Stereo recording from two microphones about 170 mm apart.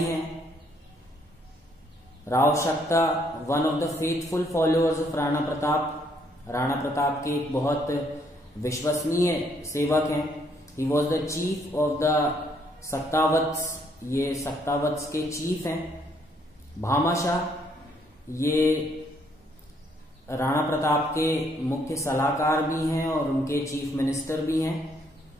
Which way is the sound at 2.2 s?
15° left (ahead or behind).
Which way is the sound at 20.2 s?
15° left (ahead or behind).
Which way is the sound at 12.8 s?
15° left (ahead or behind).